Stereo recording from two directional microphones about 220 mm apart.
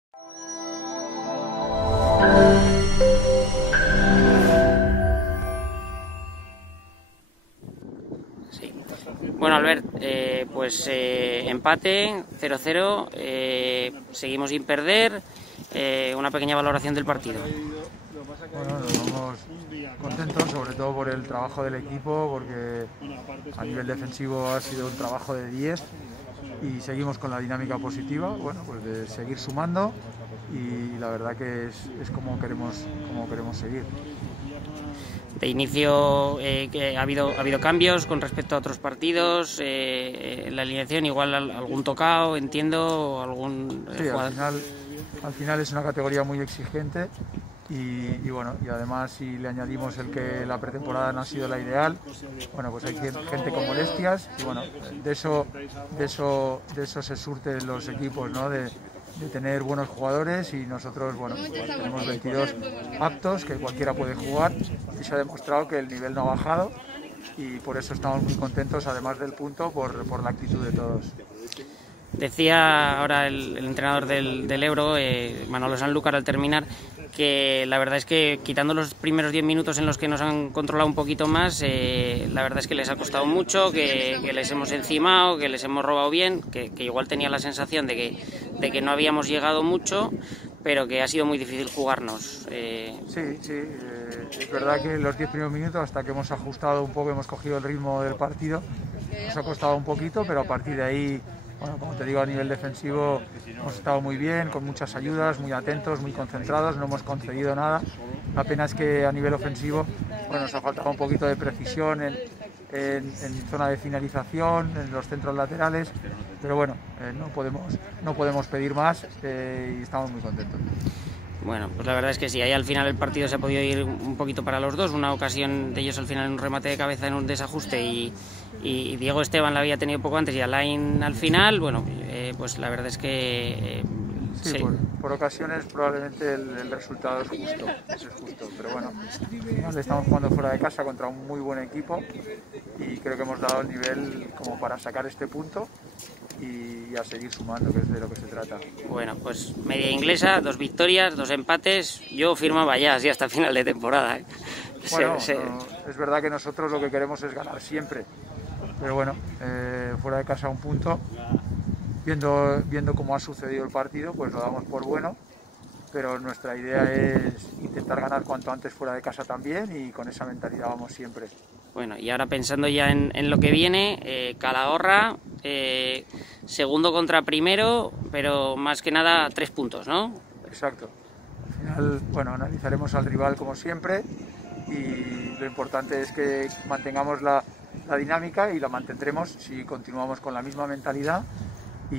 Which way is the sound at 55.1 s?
5° right (ahead or behind).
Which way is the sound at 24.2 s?
5° right (ahead or behind).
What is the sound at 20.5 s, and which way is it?
Speech, 5° right (ahead or behind).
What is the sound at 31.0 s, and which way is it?
Speech, centre (ahead or behind).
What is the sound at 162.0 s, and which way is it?
Speech, centre (ahead or behind).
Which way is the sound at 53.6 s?
40° left (ahead or behind).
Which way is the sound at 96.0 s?
5° right (ahead or behind).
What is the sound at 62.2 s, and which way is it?
Speech, centre (ahead or behind).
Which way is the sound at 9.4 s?
Centre (ahead or behind).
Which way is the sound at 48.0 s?
Centre (ahead or behind).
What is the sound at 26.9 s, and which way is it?
Speech, centre (ahead or behind).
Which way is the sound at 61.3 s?
40° left (ahead or behind).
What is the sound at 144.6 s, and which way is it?
Speech, centre (ahead or behind).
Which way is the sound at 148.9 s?
Centre (ahead or behind).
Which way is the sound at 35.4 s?
Centre (ahead or behind).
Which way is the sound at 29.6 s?
5° right (ahead or behind).